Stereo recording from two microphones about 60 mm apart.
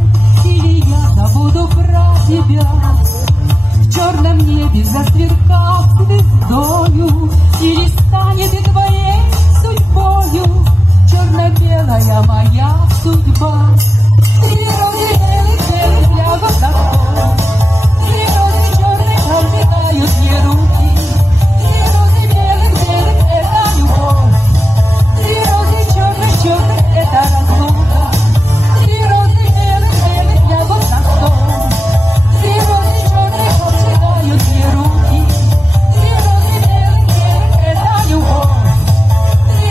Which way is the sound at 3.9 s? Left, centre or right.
Right.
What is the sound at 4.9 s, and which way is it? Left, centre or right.
Music, right.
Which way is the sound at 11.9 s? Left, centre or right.
Right.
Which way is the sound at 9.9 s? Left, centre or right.
Right.